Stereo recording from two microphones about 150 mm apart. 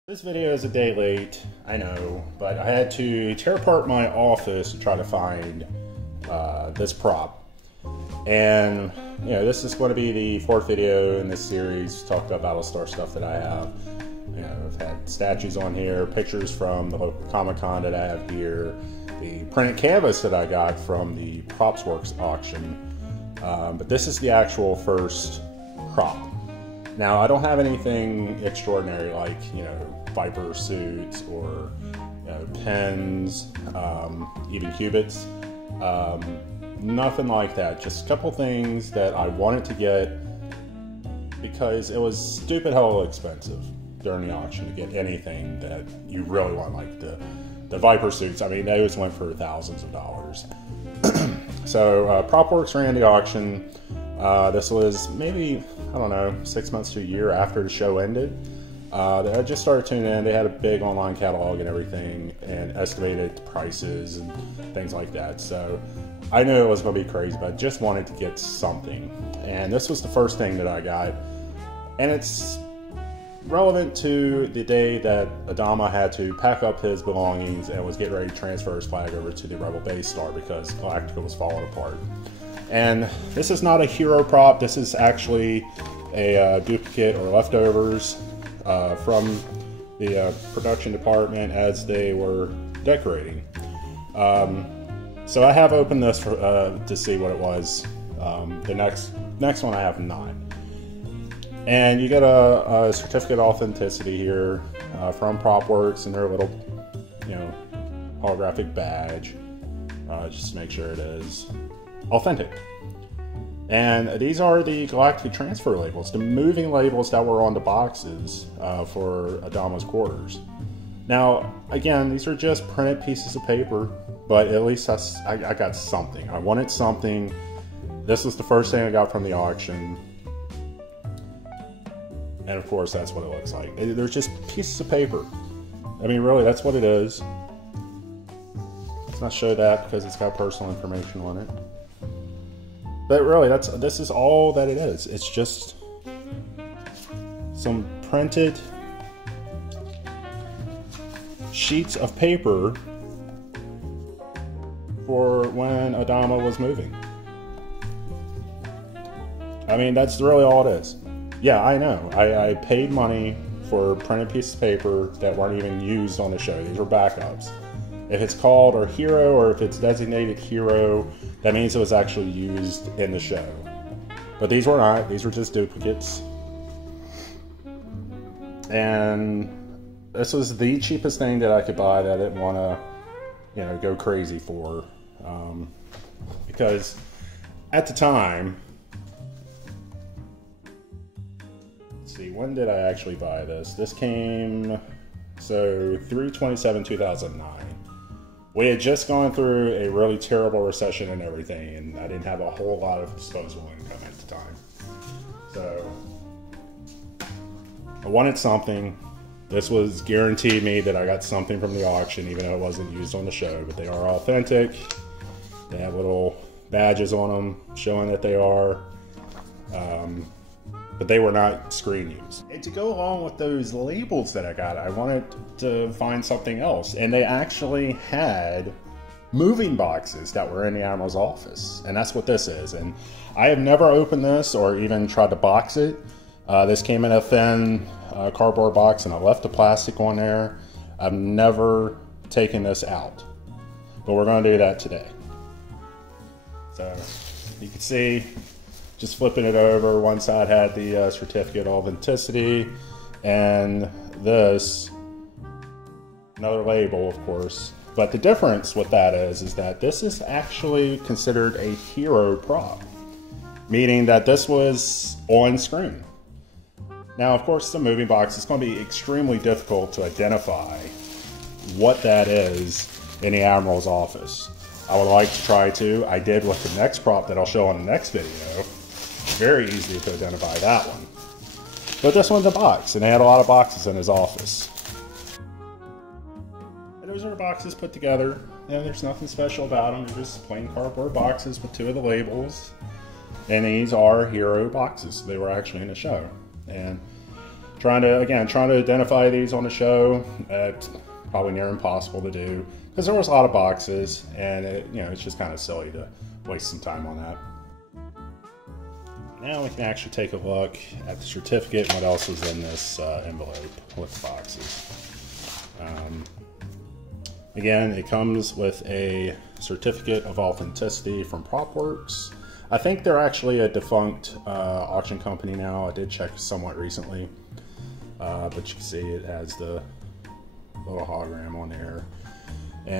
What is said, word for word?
This video is a day late, I know, but I had to tear apart my office to try to find uh, this prop. And, you know, this is going to be the fourth video in this series, talk about Battlestar stuff that I have. You know, I've had statues on here, pictures from the local Comic-Con that I have here, the printed canvas that I got from the PropsWorks auction. Um, but this is the actual first prop. Now, I don't have anything extraordinary like, you know, Viper suits or, you know, pens, um, even cubits. Um, nothing like that. Just a couple things that I wanted to get because it was stupid hell expensive during the auction to get anything that you really want, like the, the Viper suits. I mean, they always went for thousands of dollars. So, uh, PropsWorks ran the auction. Uh, this was maybe, I don't know, six months to a year after the show ended. Uh, I just started tuning in. They had a big online catalog and everything, and estimated prices and things like that. So I knew it was going to be crazy, but I just wanted to get something. And this was the first thing that I got. And it's relevant to the day that Adama had to pack up his belongings and was getting ready to transfer his flag over to the Rebel Base Star because Galactica was falling apart. And this is not a hero prop. This is actually a uh, duplicate or leftovers uh, from the uh, production department as they were decorating. Um, so I have opened this for, uh, to see what it was. Um, the next next one I have not. And you get a, a certificate of authenticity here uh, from PropsWorks and their little, you know, holographic badge, uh, just to make sure it is authentic. And these are the Galactica transfer labels, the moving labels that were on the boxes uh, for Adama's quarters. Now, again, these are just printed pieces of paper, but at least I, I got something. I wanted something. This was the first thing I got from the auction. And of course, that's what it looks like. They're just pieces of paper. I mean, really, that's what it is. Let's not show that because it's got personal information on it. But really, that's this is all that it is. It's just some printed sheets of paper for when Adama was moving. I mean, that's really all it is. Yeah, I know. I, I paid money for printed pieces of paper that weren't even used on the show. These were backups. If it's called a hero or if it's designated hero, that means it was actually used in the show. But these were not. These were just duplicates. And this was the cheapest thing that I could buy that I didn't want to you know, go crazy for her. Um, because at the time, let's see, when did I actually buy this? This came, so three twenty-seven two thousand nine. We had just gone through a really terrible recession and everything, and I didn't have a whole lot of disposable income at the time. So I wanted something. This was guaranteed me that I got something from the auction, even though it wasn't used on the show, but they are authentic. They have little badges on them showing that they are, um, but they were not screen used. And to go along with those labels that I got, I wanted to find something else. And they actually had moving boxes that were in the Admiral's office. And that's what this is. And I have never opened this or even tried to box it. Uh, this came in a thin uh, cardboard box, and I left the plastic on there. I've never taken this out, but we're going to do that today. So you can see, just flipping it over, one side had the uh, certificate of authenticity, and this, another label, of course. But the difference with that is, is that this is actually considered a hero prop, meaning that this was on screen. Now, of course, the moving box is going to be extremely difficult to identify what that is in the Admiral's office. I would like to try to. I did with the next prop that I'll show on the next video. Very easy to identify that one. But this one's a box, and they had a lot of boxes in his office. And those are boxes put together, and there's nothing special about them. They're just plain cardboard boxes with two of the labels. And these are hero boxes. They were actually in the show. And trying to, again, trying to identify these on the show, it's probably near impossible to do, because there was a lot of boxes, and it, you know, it's just kind of silly to waste some time on that. Now we can actually take a look at the certificate and what else is in this uh, envelope with the boxes. Um, again, it comes with a certificate of authenticity from PropWorks. I think they're actually a defunct uh, auction company now. I did check somewhat recently, uh, but you can see it has the little hologram on there.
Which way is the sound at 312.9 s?
55° right (ahead or behind).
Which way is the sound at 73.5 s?
35° right (ahead or behind).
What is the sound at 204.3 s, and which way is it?
Music, 70° right (ahead or behind).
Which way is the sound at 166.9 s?
55° right (ahead or behind).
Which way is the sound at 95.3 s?
55° right (ahead or behind).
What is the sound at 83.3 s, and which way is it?
Speech, 50° right (ahead or behind).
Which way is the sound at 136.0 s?
50° right (ahead or behind).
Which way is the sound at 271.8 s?
60° left (ahead or behind).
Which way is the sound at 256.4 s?
40° left (ahead or behind).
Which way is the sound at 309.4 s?
55° right (ahead or behind).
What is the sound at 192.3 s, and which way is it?
Speech, 70° right (ahead or behind).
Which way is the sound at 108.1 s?
40° right (ahead or behind).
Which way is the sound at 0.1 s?
35° right (ahead or behind).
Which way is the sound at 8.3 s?
40° right (ahead or behind).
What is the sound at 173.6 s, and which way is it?
Jazz, centre (ahead or behind).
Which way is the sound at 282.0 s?
45° left (ahead or behind).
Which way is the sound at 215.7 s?
60° right (ahead or behind).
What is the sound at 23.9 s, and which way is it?
Speech, 45° right (ahead or behind).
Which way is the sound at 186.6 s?
75° right (ahead or behind).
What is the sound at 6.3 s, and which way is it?
Speech, 40° right (ahead or behind).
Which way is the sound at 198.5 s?
55° right (ahead or behind).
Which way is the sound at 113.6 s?
35° right (ahead or behind).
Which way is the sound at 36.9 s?
35° right (ahead or behind).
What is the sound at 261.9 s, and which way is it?
Speech, 55° left (ahead or behind).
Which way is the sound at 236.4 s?
35° left (ahead or behind).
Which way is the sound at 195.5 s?
65° right (ahead or behind).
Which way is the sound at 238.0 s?
40° left (ahead or behind).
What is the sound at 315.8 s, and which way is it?
Speech, 65° right (ahead or behind).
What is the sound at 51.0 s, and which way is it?
Speech, 45° right (ahead or behind).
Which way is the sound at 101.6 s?
50° right (ahead or behind).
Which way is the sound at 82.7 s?
35° right (ahead or behind).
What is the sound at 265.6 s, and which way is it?
Speech, 55° left (ahead or behind).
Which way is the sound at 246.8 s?
60° left (ahead or behind).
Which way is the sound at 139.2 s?
40° right (ahead or behind).